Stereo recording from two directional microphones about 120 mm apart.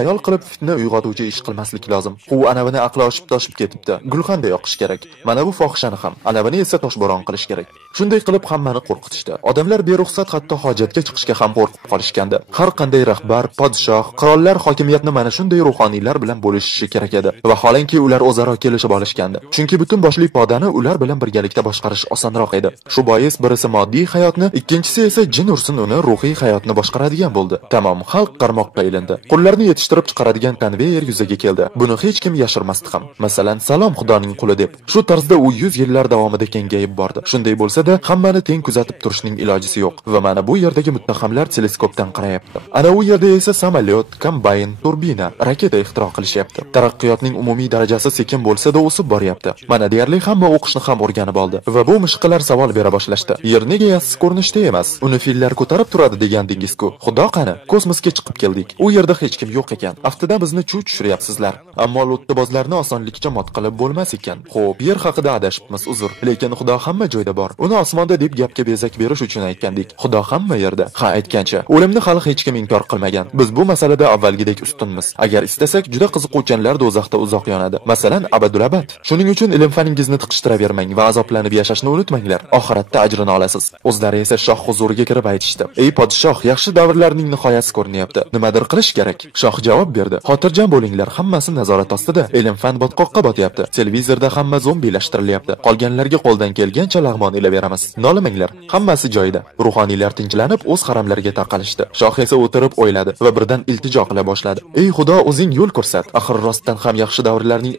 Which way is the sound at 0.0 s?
40° right (ahead or behind).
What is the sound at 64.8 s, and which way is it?
Speech, 55° right (ahead or behind).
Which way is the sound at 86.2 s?
55° right (ahead or behind).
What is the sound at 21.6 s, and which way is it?
Speech, 45° right (ahead or behind).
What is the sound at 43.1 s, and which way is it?
Speech, 45° right (ahead or behind).